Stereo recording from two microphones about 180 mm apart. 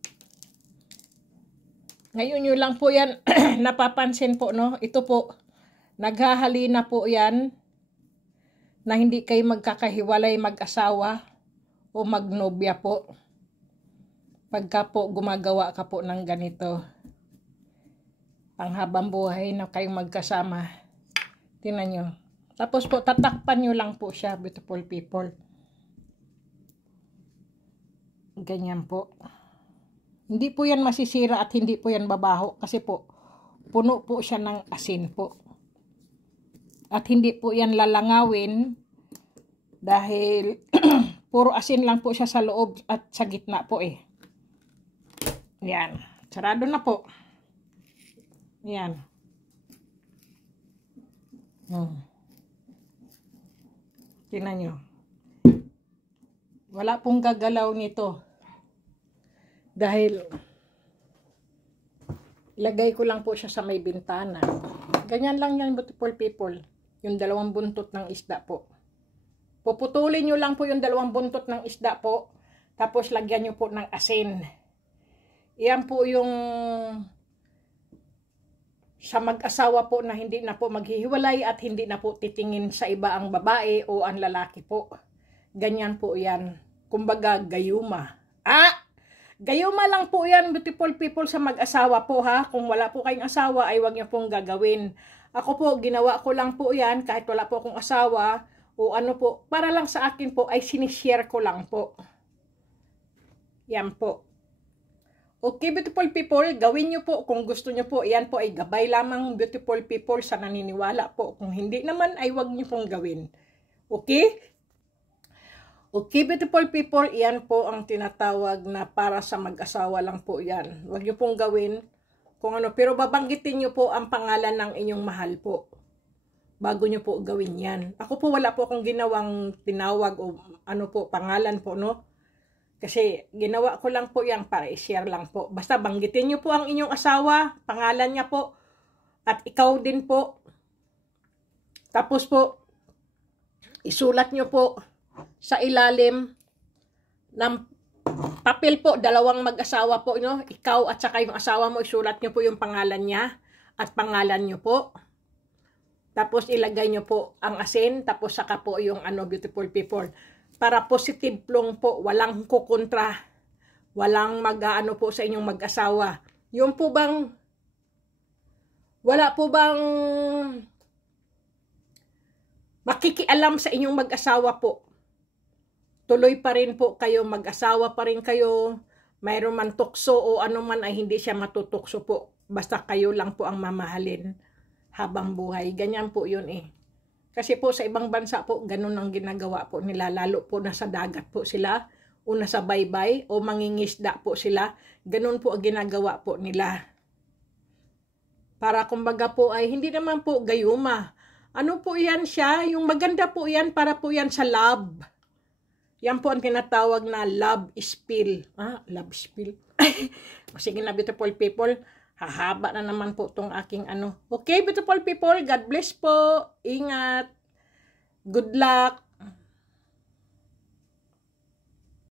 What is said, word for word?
Ngayon nyo lang po yan napapansin po, no? Ito po, naghahalina po yan na hindi kayo magkakahiwalay mag-asawa o magnobya po. Pagka po gumagawa ka po ng ganito. Ang habang buhay na kayong magkasama. Tingnan nyo. Tapos po, tatakpan nyo lang po siya, beautiful people. Ganyan po. Hindi po yan masisira at hindi po yan babaho kasi po puno po siya ng asin po. At hindi po yan lalangawin dahil puro asin lang po siya sa loob at sa gitna po eh. Yan. Sarado na po. Yan. Hmm. Tingnan nyo. Wala pong gagalaw nito. Dahil ilagay ko lang po siya sa may bintana. Ganyan lang yan, beautiful people. Yung dalawang buntot ng isda po. Puputulin nyo lang po yung dalawang buntot ng isda po. Tapos lagyan nyo po ng asin. Iyan po yung sa mag-asawa po na hindi na po maghihiwalay at hindi na po titingin sa iba ang babae o ang lalaki po. Ganyan po yan. Kumbaga, gayuma. Ah! Gayuma lang po yan, beautiful people, sa mag-asawa po ha. Kung wala po kayong asawa, ay huwag nyo pong gagawin. Ako po, ginawa ko lang po yan, kahit wala po akong asawa, o ano po, para lang sa akin po, ay sinishare ko lang po. Yan po. Okay, beautiful people, gawin nyo po kung gusto nyo po. Yan po ay gabay lamang, beautiful people, sa naniniwala po. Kung hindi naman, ay huwag nyo pong gawin. Okay? Okay, beautiful people, iyan po ang tinatawag na para sa mag-asawa lang po yan. Huwag nyo pong gawin kung ano. Pero babanggitin nyo po ang pangalan ng inyong mahal po. Bago nyo po gawin yan. Ako po wala po akong ginawang tinawag o ano po, pangalan po, no? Kasi ginawa ko lang po yan para i-share lang po. Basta banggitin nyo po ang inyong asawa, pangalan niya po, at ikaw din po. Tapos po, isulat nyo po sa ilalim ng papel po, dalawang mag-asawa po, no? Ikaw at saka yung asawa mo, isulat nyo po yung pangalan niya at pangalan nyo po. Tapos ilagay nyo po ang asin, tapos saka po yung ano, beautiful people. Para positive long po, walang kukontra, walang mag-ano po sa inyong mag-asawa. Yung po bang, wala po bang makikialam sa inyong mag-asawa po. Tuloy pa rin po kayo, mag-asawa pa rin kayo, mayroon man tukso o ano man ay hindi siya matutukso po. Basta kayo lang po ang mamahalin habang buhay. Ganyan po yun eh. Kasi po sa ibang bansa po, ganun ang ginagawa po nila. Lalo po nasa dagat po sila, o nasa baybay, o mangingisda po sila. Ganun po ang ginagawa po nila. Para kumbaga po ay hindi naman po gayuma. Ano po yan siya? Yung maganda po yan, para po yan sa love. Yan po ang tinatawag na love spill. Ah, love spill. Sige na, beautiful people. Hahaba na naman po itong aking ano. Okay, beautiful people. God bless po. Ingat. Good luck.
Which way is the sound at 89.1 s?
15° right (ahead or behind).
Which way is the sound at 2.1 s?
Centre (ahead or behind).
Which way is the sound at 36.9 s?
25° left (ahead or behind).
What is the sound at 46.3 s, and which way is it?
Speech, centre (ahead or behind).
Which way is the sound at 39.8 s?
15° left (ahead or behind).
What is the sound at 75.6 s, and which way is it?
Speech, 5° right (ahead or behind).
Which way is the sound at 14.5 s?
5° right (ahead or behind).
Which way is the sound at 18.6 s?
5° right (ahead or behind).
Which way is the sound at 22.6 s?
5° right (ahead or behind).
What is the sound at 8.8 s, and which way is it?
Speech, 5° right (ahead or behind).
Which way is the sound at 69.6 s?
10° right (ahead or behind).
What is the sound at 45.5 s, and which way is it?
Speech, 25° left (ahead or behind).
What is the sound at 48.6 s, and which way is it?
A woman's voice, 5° left (ahead or behind).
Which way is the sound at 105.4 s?
10° right (ahead or behind).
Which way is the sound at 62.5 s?
15° right (ahead or behind).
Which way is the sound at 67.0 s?
10° right (ahead or behind).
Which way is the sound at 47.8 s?
Centre (ahead or behind).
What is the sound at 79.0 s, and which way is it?
A woman's voice, 10° right (ahead or behind).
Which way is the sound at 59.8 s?
10° right (ahead or behind).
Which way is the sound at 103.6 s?
10° right (ahead or behind).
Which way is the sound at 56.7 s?
Centre (ahead or behind).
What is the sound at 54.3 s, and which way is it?
Speech, centre (ahead or behind).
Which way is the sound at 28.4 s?
15° left (ahead or behind).